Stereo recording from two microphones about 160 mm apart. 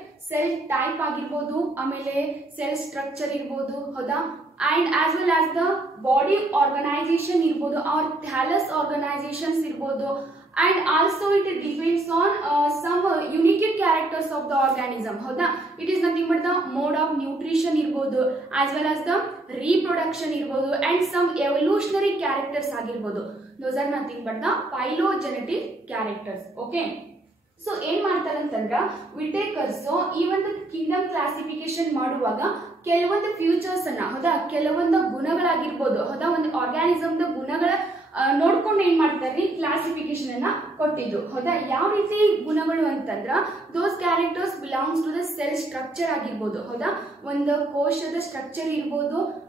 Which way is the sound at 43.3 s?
Centre (ahead or behind).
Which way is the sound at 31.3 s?
20° right (ahead or behind).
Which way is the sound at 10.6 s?
10° right (ahead or behind).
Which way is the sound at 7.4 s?
15° right (ahead or behind).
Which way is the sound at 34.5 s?
Centre (ahead or behind).